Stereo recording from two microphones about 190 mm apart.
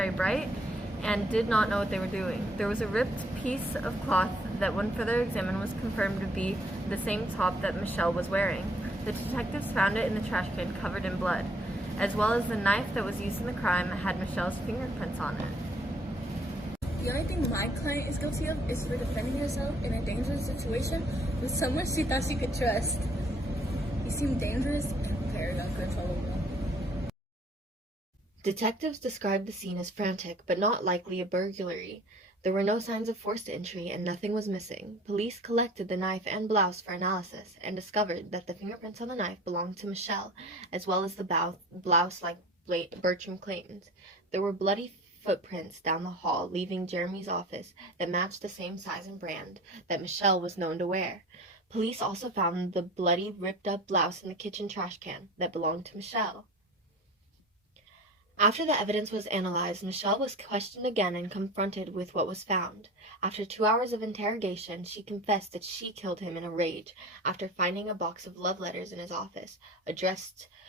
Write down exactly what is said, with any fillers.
very bright and did not know what they were doing. There was a ripped piece of cloth that, when further examined, was confirmed to be the same top that Michelle was wearing. The detectives found it in the trash can covered in blood, as well as the knife that was used in the crime had Michelle's fingerprints on it. The only thing my client is guilty of is for defending herself in a dangerous situation with someone she thought she could trust. He seemed dangerous and very uncontrollable. Detectives described the scene as frantic, but not likely a burglary. There were no signs of forced entry and nothing was missing. Police collected the knife and blouse for analysis and discovered that the fingerprints on the knife belonged to Michelle, as well as the blouse like Bertram claimed. There were bloody footprints down the hall leaving Jeremy's office that matched the same size and brand that Michelle was known to wear. Police also found the bloody, ripped-up blouse in the kitchen trash can that belonged to Michelle. After the evidence was analyzed, Michelle was questioned again and confronted with what was found. After two hours of interrogation, she confessed that she killed him in a rage after finding a box of love letters in his office, addressed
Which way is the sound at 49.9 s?
35° right (ahead or behind).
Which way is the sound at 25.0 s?
15° left (ahead or behind).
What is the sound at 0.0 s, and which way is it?
A woman's voice, 5° left (ahead or behind).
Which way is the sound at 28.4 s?
35° right (ahead or behind).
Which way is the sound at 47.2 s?
35° right (ahead or behind).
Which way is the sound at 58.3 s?
35° right (ahead or behind).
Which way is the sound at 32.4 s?
35° right (ahead or behind).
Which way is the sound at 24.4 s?
15° left (ahead or behind).